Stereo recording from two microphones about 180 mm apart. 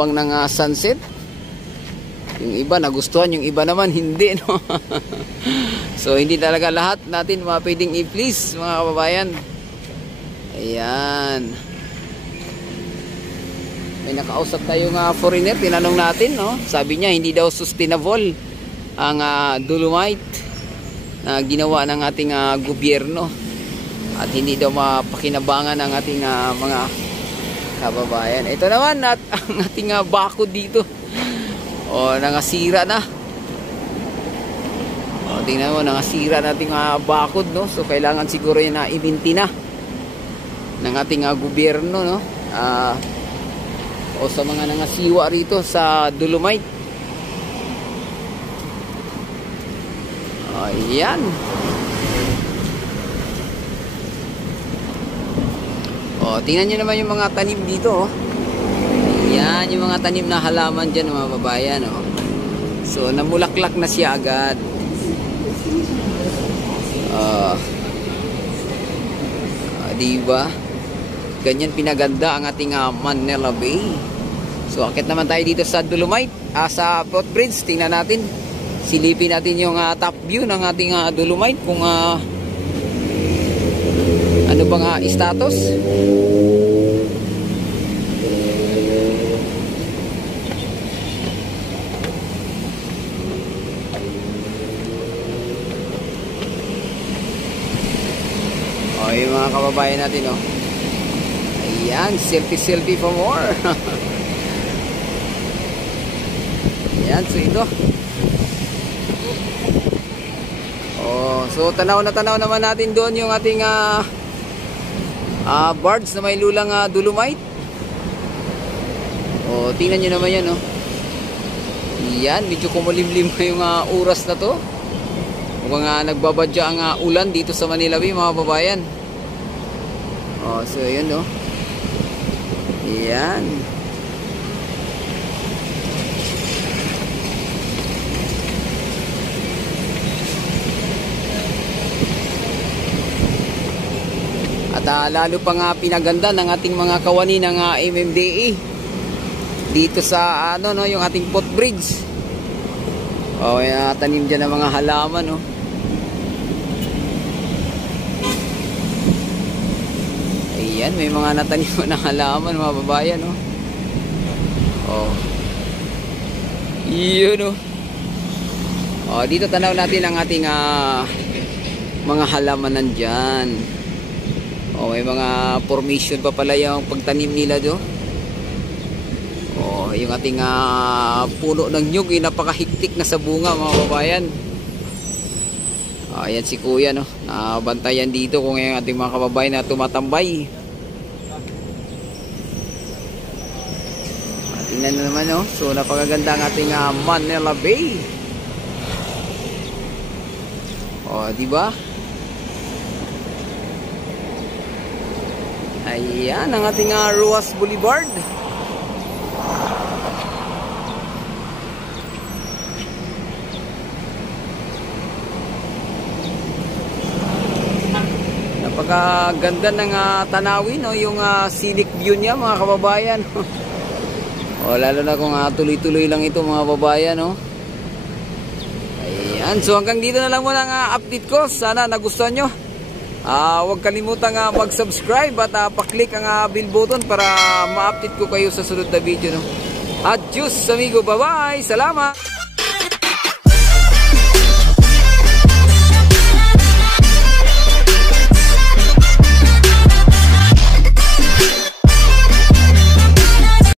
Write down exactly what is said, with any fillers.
Ang ng uh, sunset. Yung iba nagustuhan, yung iba naman hindi, no? So hindi talaga lahat natin mga pwedeng i-please, mga kababayan. Ayan. May nakausap tayong uh, foreigner, tinanong natin, no? Sabi niya hindi daw sustainable ang uh, dolomite na ginawa ng ating uh, gobyerno at hindi daw mapakinabangan ng ating uh, mga kababayan. Ito naman at ang ating uh, bakod dito. O, nangasira na. O, tingnan mo, nangasira na ating uh, bakod, no? So, kailangan siguro yun na uh, ibinti na ng ating uh, gobyerno, no? Uh, o sa mga nangasiwa rito sa dolomite. O, yan. O, tingnan nyo naman yung mga tanim dito, oh. Yan, yung mga tanim na halaman dyan, mga babayan, oh. So, namulaklak na siya agad. Uh, uh, diba? Ganyan pinaganda ang ating uh, Manila Bay. So, akit naman tayo dito sa dolomite, uh, sa footbridge. Tingnan natin. Silipin natin yung uh, top view ng ating uh, dolomite kung uh, ano bang uh, status. O, yung mga kababayan natin, oh. Ayan, selfie-selfie for more. Ayan, so ito. Oh, so tanaw na tanaw naman natin doon yung ating uh, uh, birds na may lulang uh, dolomite. Oh, tingnan nyo naman yan, oh. Yan, medyo kumulimlim yung uh, oras na to. Mga nagbabadya ang uh, ulan dito sa Manila Bay, mga babayan. Oh, so yun, oh. Yan. At uh, lalo pa nga pinaganda ng ating mga kawani ng uh, M M D A dito sa ano, no, yung ating footbridge. Oh, uh, tanim dyan ng mga halaman, no. Ayan, may mga natanim na halaman, mga babayan, no. Oh. Iyon, no. Oh, dito tanaw natin ang ating uh, mga halaman nandyan. Oh, may mga formation pa pala yung pagtanim nila do. Oh, yung ating uh, puno ng nyug, eh, napakahiktik na sa bunga, mga babayan. Ayan si kuya, no. Nabantayan dito kung yung ating mga kababayan na tumatambay. Tingnan na naman, no. So napakaganda ang ating uh, Manila Bay. Oh, di ba? Ayan ang ating uh, Ruas Boulevard. Napakaganda ng uh, tanawin, no, yung uh, scenic view niya, mga kababayan. O, lalo na kung uh, tuloy-tuloy lang ito, mga babayan, no. Ayan, so hanggang dito na lang muna ang uh, update ko. Sana nagustuhan nyo. Uh, huwag kalimutang uh, mag-subscribe at uh, paklik ang uh, bell button para ma-update ko kayo sa sunod na video, no? Adios, amigo, bye-bye, salamat!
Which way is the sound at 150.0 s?
15° right (ahead or behind).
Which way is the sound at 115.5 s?
10° right (ahead or behind).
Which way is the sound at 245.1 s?
Centre (ahead or behind).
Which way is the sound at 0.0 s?
20° left (ahead or behind).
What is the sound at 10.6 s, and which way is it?
A man's voice, centre (ahead or behind).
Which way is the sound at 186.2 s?
5° right (ahead or behind).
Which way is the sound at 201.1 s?
20° right (ahead or behind).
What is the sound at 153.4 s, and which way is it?
Speech, 10° right (ahead or behind).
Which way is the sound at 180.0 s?
5° right (ahead or behind).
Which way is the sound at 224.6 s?
10° right (ahead or behind).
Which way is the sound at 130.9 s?
15° right (ahead or behind).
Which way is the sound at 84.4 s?
25° right (ahead or behind).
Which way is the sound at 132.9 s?
10° right (ahead or behind).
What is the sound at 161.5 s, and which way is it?
Speech, 5° right (ahead or behind).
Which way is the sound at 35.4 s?
5° left (ahead or behind).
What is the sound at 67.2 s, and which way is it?
Speech, 25° right (ahead or behind).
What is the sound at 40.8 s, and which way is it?
Speech, 5° left (ahead or behind).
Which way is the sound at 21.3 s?
5° right (ahead or behind).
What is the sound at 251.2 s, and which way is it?
Music, centre (ahead or behind).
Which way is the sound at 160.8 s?
10° right (ahead or behind).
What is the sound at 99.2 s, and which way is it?
Speech, 10° right (ahead or behind).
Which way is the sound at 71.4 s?
5° right (ahead or behind).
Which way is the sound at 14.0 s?
25° left (ahead or behind).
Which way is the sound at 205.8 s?
5° right (ahead or behind).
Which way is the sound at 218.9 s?
10° right (ahead or behind).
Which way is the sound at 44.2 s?
25° left (ahead or behind).